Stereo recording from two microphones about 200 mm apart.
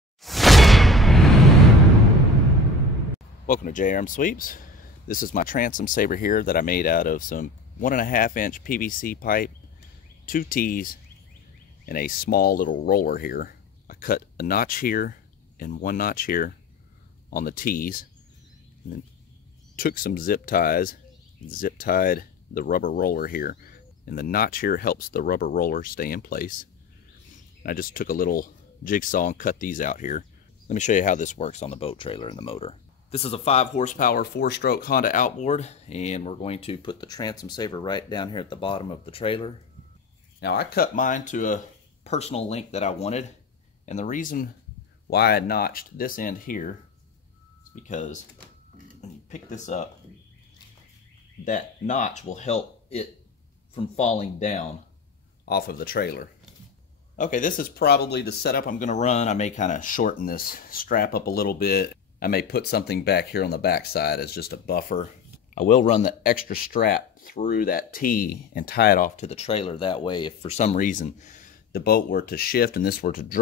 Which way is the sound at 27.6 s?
45° left (ahead or behind).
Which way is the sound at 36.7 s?
25° left (ahead or behind).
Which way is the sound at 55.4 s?
50° left (ahead or behind).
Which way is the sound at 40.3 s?
55° left (ahead or behind).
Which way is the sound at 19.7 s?
45° left (ahead or behind).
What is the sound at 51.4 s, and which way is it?
Speech, 40° left (ahead or behind).